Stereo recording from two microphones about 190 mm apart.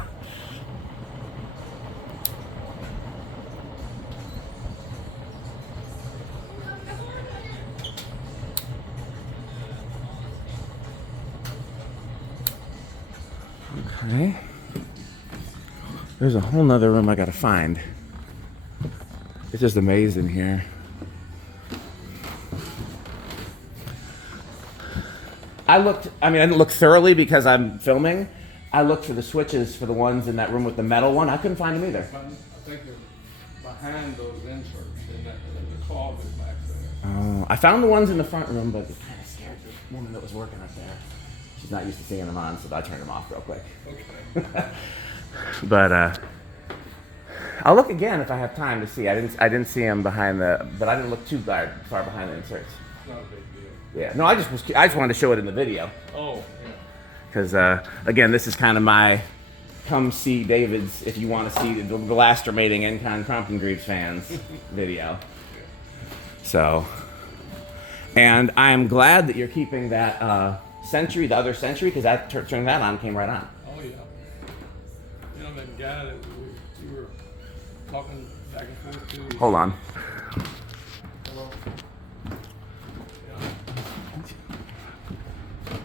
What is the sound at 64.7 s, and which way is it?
Speech, 40° left (ahead or behind).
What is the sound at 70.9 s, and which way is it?
Speech, 35° left (ahead or behind).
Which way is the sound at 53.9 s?
20° right (ahead or behind).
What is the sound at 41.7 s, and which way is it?
Speech, 30° left (ahead or behind).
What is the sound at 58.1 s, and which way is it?
Speech, 15° left (ahead or behind).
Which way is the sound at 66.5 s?
40° left (ahead or behind).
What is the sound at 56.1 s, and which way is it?
Speech, 35° right (ahead or behind).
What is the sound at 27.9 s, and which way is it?
Speech, 35° left (ahead or behind).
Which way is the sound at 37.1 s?
35° left (ahead or behind).